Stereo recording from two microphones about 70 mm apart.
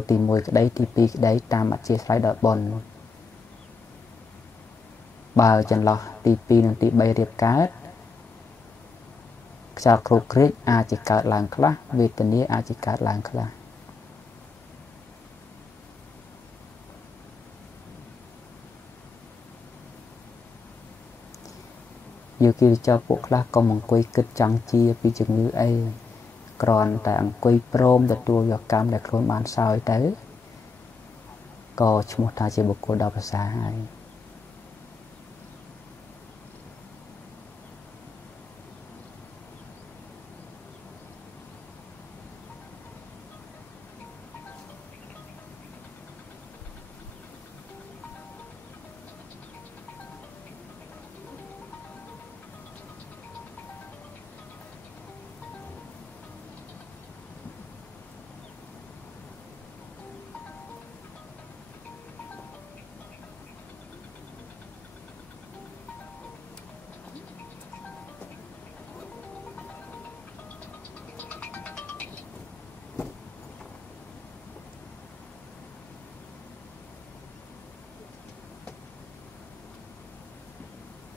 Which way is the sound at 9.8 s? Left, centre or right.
Left.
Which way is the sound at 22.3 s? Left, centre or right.
Left.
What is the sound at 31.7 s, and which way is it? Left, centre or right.
Speech, left.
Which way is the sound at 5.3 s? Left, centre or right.
Left.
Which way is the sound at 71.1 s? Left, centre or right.
Left.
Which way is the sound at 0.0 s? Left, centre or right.
Left.